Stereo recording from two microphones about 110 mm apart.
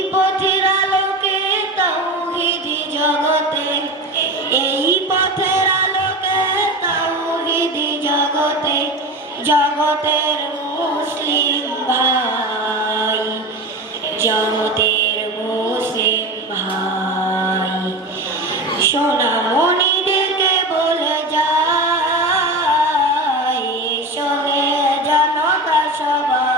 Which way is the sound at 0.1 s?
20° right (ahead or behind).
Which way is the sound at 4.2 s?
25° right (ahead or behind).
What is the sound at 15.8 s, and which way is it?
Mantra, 25° right (ahead or behind).